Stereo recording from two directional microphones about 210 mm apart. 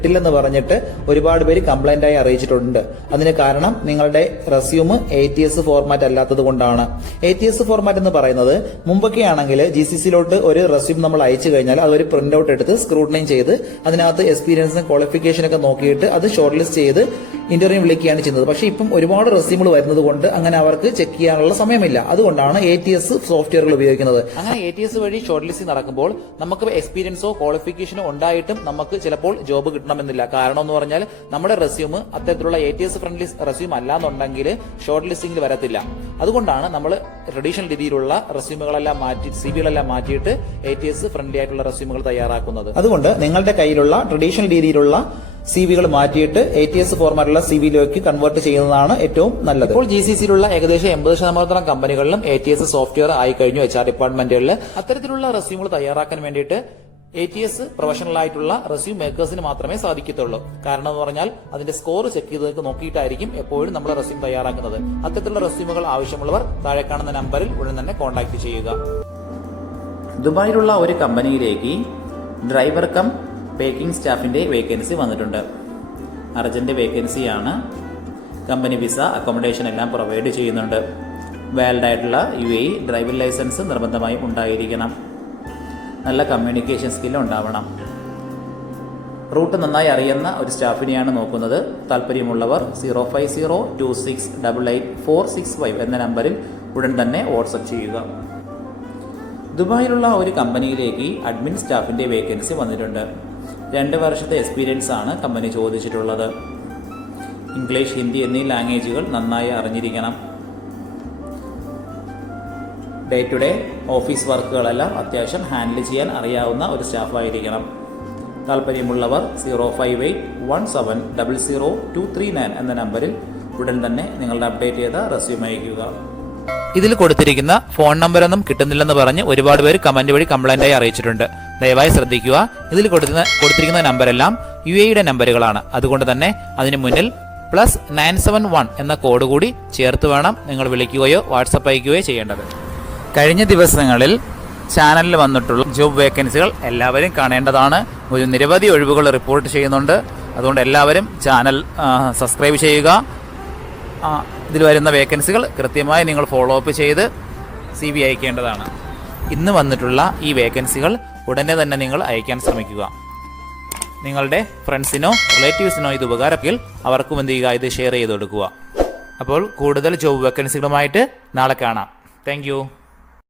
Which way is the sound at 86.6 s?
20° left (ahead or behind).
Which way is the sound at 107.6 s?
25° left (ahead or behind).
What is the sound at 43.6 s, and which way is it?
Speech, 30° left (ahead or behind).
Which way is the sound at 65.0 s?
25° left (ahead or behind).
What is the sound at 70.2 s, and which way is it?
Speech, 25° left (ahead or behind).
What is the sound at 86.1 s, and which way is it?
Speech, 20° left (ahead or behind).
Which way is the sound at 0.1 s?
35° left (ahead or behind).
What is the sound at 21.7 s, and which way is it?
Speech, 40° left (ahead or behind).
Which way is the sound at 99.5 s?
20° left (ahead or behind).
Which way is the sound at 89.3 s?
15° left (ahead or behind).